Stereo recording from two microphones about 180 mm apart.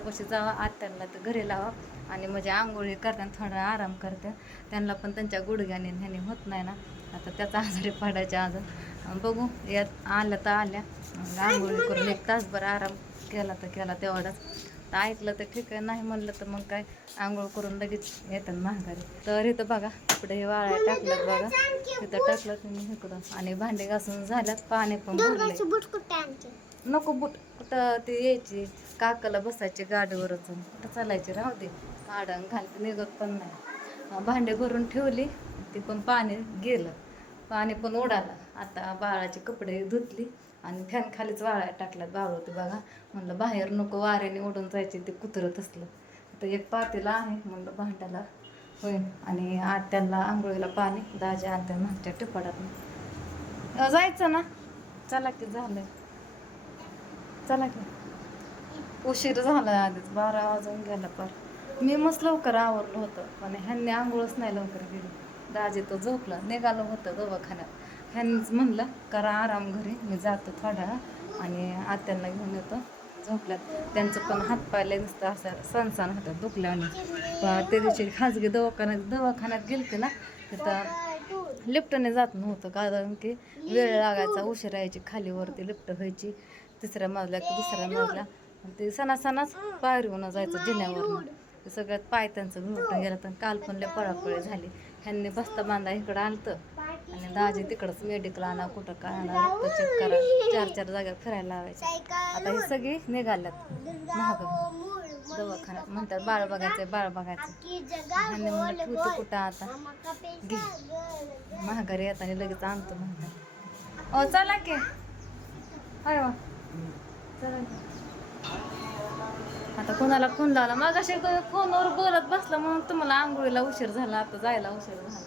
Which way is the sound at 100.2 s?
20° right (ahead or behind).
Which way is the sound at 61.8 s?
10° right (ahead or behind).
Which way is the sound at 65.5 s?
Centre (ahead or behind).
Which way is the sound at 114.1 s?
5° right (ahead or behind).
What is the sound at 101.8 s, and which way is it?
Child singing, 20° right (ahead or behind).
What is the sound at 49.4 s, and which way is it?
A woman's voice, centre (ahead or behind).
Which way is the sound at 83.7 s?
5° right (ahead or behind).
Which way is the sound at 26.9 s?
10° left (ahead or behind).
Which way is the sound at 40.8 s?
Centre (ahead or behind).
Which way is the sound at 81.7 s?
5° right (ahead or behind).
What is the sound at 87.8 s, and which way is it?
Child singing, 10° right (ahead or behind).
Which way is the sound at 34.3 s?
Centre (ahead or behind).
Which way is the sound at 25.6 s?
25° right (ahead or behind).